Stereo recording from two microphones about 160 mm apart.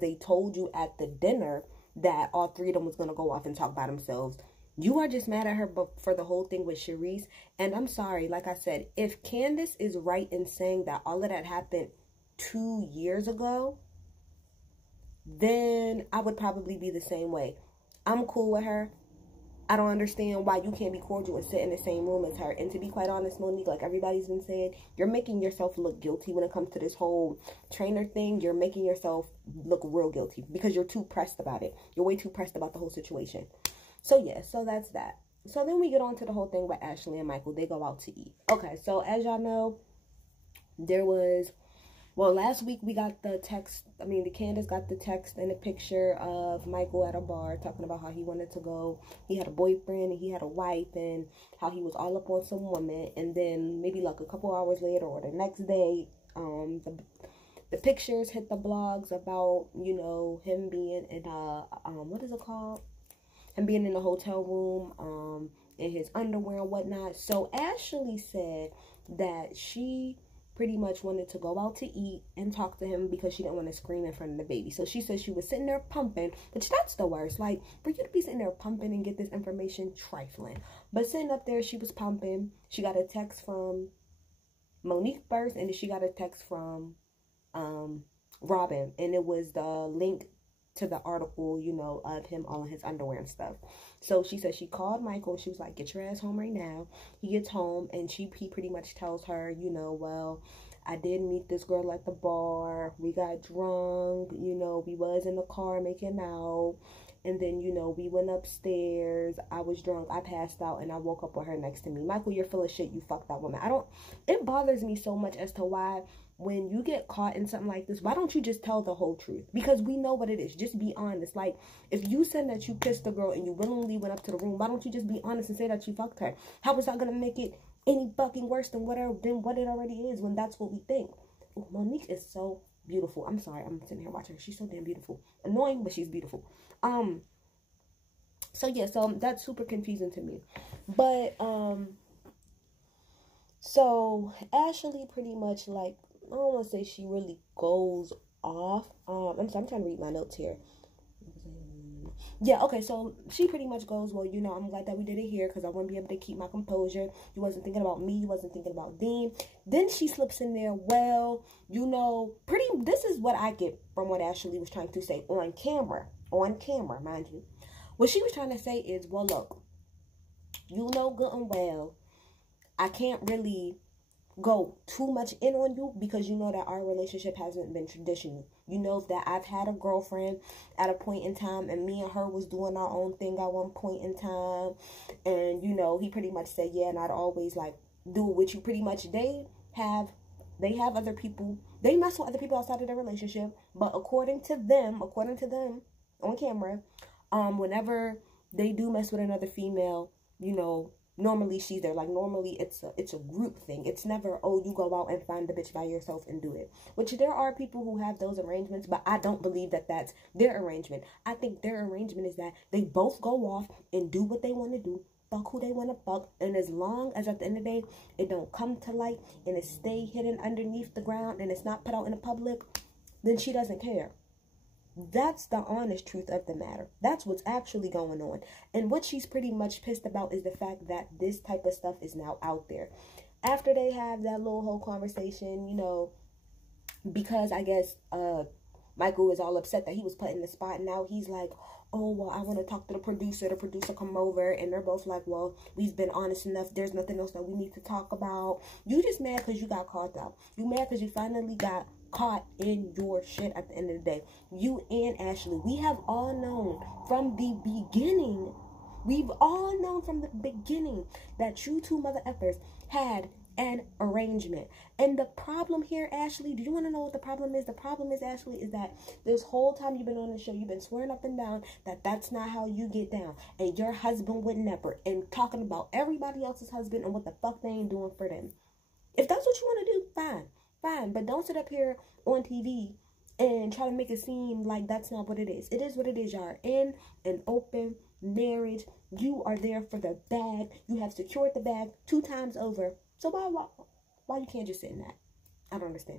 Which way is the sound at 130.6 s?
Centre (ahead or behind).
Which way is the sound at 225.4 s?
20° right (ahead or behind).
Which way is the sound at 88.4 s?
10° right (ahead or behind).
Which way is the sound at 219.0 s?
20° right (ahead or behind).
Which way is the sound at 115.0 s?
10° right (ahead or behind).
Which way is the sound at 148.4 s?
50° right (ahead or behind).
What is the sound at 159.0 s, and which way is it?
Speech, 20° right (ahead or behind).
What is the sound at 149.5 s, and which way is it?
Speech, 30° right (ahead or behind).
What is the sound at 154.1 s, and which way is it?
Speech, 15° right (ahead or behind).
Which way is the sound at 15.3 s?
10° right (ahead or behind).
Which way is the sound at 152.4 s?
15° right (ahead or behind).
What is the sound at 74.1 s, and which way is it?
Speech, 30° right (ahead or behind).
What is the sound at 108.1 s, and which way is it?
Speech, 10° right (ahead or behind).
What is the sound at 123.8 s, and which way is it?
Speech, 10° right (ahead or behind).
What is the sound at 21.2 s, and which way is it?
Speech, 35° right (ahead or behind).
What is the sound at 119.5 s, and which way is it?
Speech, 10° right (ahead or behind).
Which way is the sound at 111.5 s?
10° right (ahead or behind).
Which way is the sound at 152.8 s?
35° right (ahead or behind).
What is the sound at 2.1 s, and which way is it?
Speech, 10° right (ahead or behind).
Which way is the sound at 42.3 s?
30° right (ahead or behind).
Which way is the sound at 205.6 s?
15° right (ahead or behind).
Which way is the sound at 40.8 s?
10° right (ahead or behind).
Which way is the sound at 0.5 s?
10° right (ahead or behind).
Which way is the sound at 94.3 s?
10° right (ahead or behind).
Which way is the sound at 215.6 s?
15° right (ahead or behind).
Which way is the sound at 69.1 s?
15° right (ahead or behind).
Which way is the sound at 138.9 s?
10° right (ahead or behind).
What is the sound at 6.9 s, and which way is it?
Speech, 10° right (ahead or behind).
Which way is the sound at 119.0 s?
5° left (ahead or behind).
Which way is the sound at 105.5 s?
10° right (ahead or behind).